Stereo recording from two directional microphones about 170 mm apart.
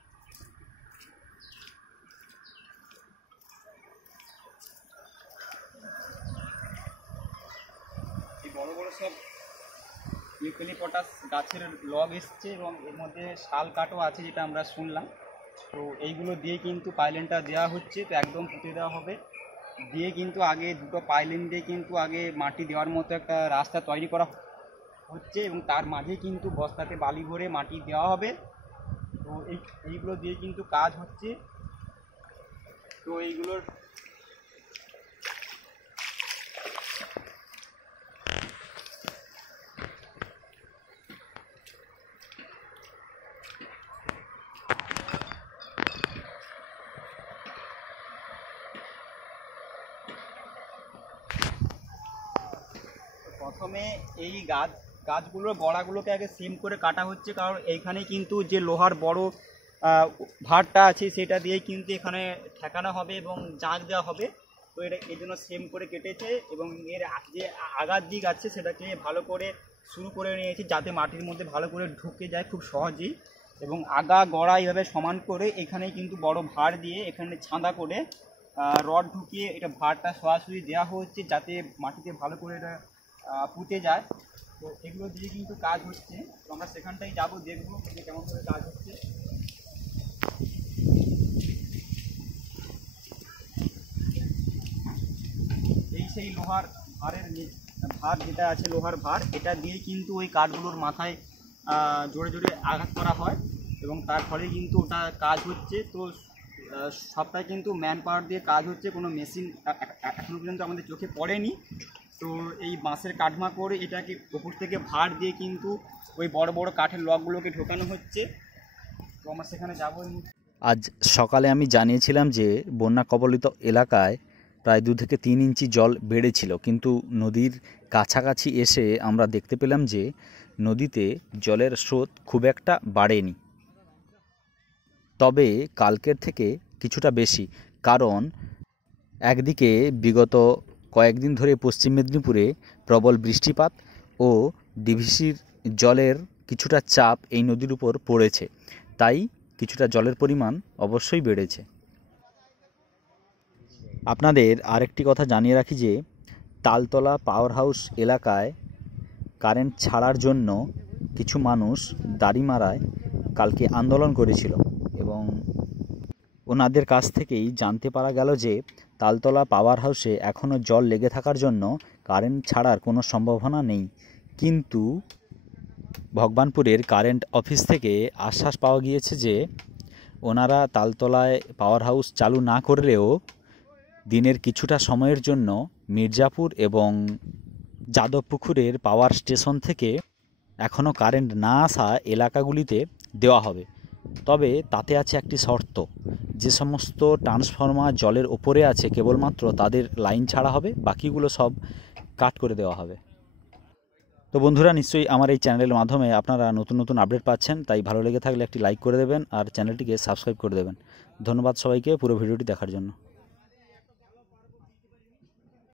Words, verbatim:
বড় বড় সব ইউক্যালিপটাস গাছের লগ এসছে এবং এর মধ্যে শাল কাঠও আছে যেটা আমরা শুনলাম। তো এইগুলো দিয়ে কিন্তু পাইলেনটা দেওয়া হচ্ছে, তো একদম পুঁতে দেওয়া হবে। দিয়ে কিন্তু আগে দুটো পাইলেন দিয়ে কিন্তু আগে মাটি দেওয়ার মতো একটা রাস্তা তৈরি করা হচ্ছে এবং তার মাঝে কিন্তু বস্তাতে বালি ভরে মাটি দেওয়া হবে। তো এই এইগুলো দিয়ে কিন্তু কাজ হচ্ছে। তো এইগুলোর প্রথমে এই গাছ গাছগুলোর গোড়াগুলোকে আগে সেম করে কাটা হচ্ছে, কারণ এইখানে কিন্তু যে লোহার বড় ভারটা আছে সেটা দিয়ে কিন্তু এখানে ঠেকানো হবে এবং জাঁক দেওয়া হবে। তো এটা এই জন্য সেম করে কেটেছে এবং এর যে আগার দিক আছে সেটাকে ভালো করে শুরু করে নিয়েছি যাতে মাটির মধ্যে ভালো করে ঢুকে যায় খুব সহজেই। এবং আগা গড়া এইভাবে সমান করে এখানে কিন্তু বড় ভার দিয়ে এখানে ছাঁদা করে রড ঢুকিয়ে এটা ভারটা সরাসরি দেওয়া হচ্ছে যাতে মাটিতে ভালো করে এটা পুঁতে যায়। তো এগুলো দিয়ে কিন্তু কাজ হচ্ছে। তো আমরা সেখানটাই যাবো, দেখবো যে কেমন করে কাজ হচ্ছে। এই সেই লোহার ভারের ভার যেটা আছে, লোহার ভার, এটা দিয়ে কিন্তু ওই কাঠগুলোর মাথায় জোরে জোরে আঘাত করা হয় এবং তার ফলে কিন্তু ওটা কাজ হচ্ছে। তো সবটাই কিন্তু ম্যান পাওয়ার দিয়ে কাজ হচ্ছে, কোনো মেশিন এখনো পর্যন্ত আমাদের চোখে পড়েনি। তো এই বাঁশের কাঠমা করে এটাকে উপর থেকে ভার দিয়ে কিন্তু ওই বড় বড় কাঠের লগগুলোকে ঢোকানো হচ্ছে। তো আমরা সেখানে যাব। আজ সকালে আমি জানিয়েছিলাম যে বন্যা কবলিত এলাকায় প্রায় দু থেকে তিন ইঞ্চি জল বেড়েছিল, কিন্তু নদীর কাছাকাছি এসে আমরা দেখতে পেলাম যে নদীতে জলের স্রোত খুব একটা বাড়েনি, তবে কালকের থেকে কিছুটা বেশি। কারণ একদিকে বিগত কয়েকদিন ধরে পশ্চিম মেদিনীপুরে প্রবল বৃষ্টিপাত ও ডিভিসির জলের কিছুটা চাপ এই নদীর উপর পড়েছে, তাই কিছুটা জলের পরিমাণ অবশ্যই বেড়েছে। আপনাদের আরেকটি কথা জানিয়ে রাখি যে তালতলা পাওয়ার হাউস এলাকায় কারেন্ট ছাড়ার জন্য কিছু মানুষ দাড়িমারায় কালকে আন্দোলন করেছিল এবং ওনাদের কাছ থেকেই জানতে পারা গেল যে তালতলা পাওয়ার হাউসে এখনও জল লেগে থাকার জন্য কারেন্ট ছাড়ার কোনো সম্ভাবনা নেই। কিন্তু ভগবানপুরের কারেন্ট অফিস থেকে আশ্বাস পাওয়া গিয়েছে যে ওনারা তালতলায় পাওয়ার হাউস চালু না করলেও দিনের কিছুটা সময়ের জন্য মির্জাপুর এবং যাদবপুকুরের পাওয়ার স্টেশন থেকে এখনও কারেন্ট না আসা এলাকাগুলিতে দেওয়া হবে। তবে তাতে আছে একটি শর্ত, যে সমস্ত ট্রান্সফরমার জলের ওপরে আছে কেবলমাত্র তাদের লাইন ছাড়া হবে, বাকিগুলো সব কাট করে দেওয়া হবে। তো বন্ধুরা, নিশ্চয়ই আমার এই চ্যানেলের মাধ্যমে আপনারা নতুন নতুন আপডেট পাচ্ছেন, তাই ভালো লেগে থাকলে একটি লাইক করে দেবেন আর চ্যানেলটিকে সাবস্ক্রাইব করে দেবেন। ধন্যবাদ সবাইকে পুরো ভিডিওটি দেখার জন্য।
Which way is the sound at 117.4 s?
55° right (ahead or behind).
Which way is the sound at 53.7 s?
15° right (ahead or behind).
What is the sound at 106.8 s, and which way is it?
Speech, 15° right (ahead or behind).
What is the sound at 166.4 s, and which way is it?
Speech, 30° left (ahead or behind).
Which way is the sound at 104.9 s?
5° left (ahead or behind).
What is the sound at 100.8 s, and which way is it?
Speech, 5° right (ahead or behind).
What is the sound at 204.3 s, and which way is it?
Speech, 40° left (ahead or behind).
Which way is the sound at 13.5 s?
10° right (ahead or behind).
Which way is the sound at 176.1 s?
35° left (ahead or behind).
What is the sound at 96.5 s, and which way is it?
Speech, 15° right (ahead or behind).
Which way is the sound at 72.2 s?
15° right (ahead or behind).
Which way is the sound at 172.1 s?
25° left (ahead or behind).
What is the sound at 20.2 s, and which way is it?
A man's voice, 25° right (ahead or behind).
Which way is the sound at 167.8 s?
25° left (ahead or behind).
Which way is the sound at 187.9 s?
35° left (ahead or behind).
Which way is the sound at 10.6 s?
15° right (ahead or behind).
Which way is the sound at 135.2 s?
25° left (ahead or behind).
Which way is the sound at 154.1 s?
35° left (ahead or behind).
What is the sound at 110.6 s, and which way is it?
Speech, 5° right (ahead or behind).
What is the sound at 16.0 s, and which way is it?
A man's voice, 25° right (ahead or behind).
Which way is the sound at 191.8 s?
35° left (ahead or behind).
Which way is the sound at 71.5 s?
20° right (ahead or behind).